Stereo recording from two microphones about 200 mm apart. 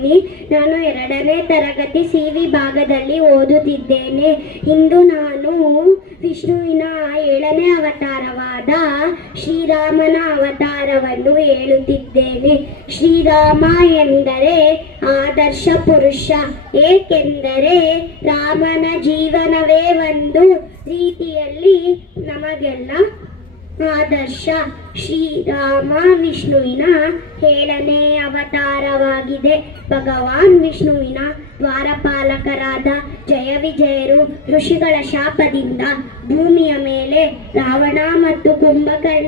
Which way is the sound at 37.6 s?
55° left (ahead or behind).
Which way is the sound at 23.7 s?
60° left (ahead or behind).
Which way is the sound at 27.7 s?
60° left (ahead or behind).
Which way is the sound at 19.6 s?
55° left (ahead or behind).